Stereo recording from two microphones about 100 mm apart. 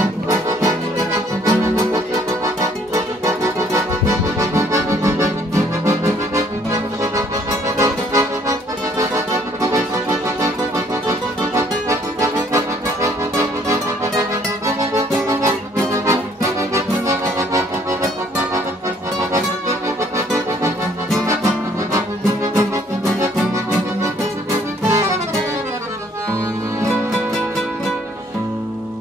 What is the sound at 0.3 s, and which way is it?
Accordion, 30° right (ahead or behind).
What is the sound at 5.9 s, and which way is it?
Accordion, 30° right (ahead or behind).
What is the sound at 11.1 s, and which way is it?
Accordion, 30° right (ahead or behind).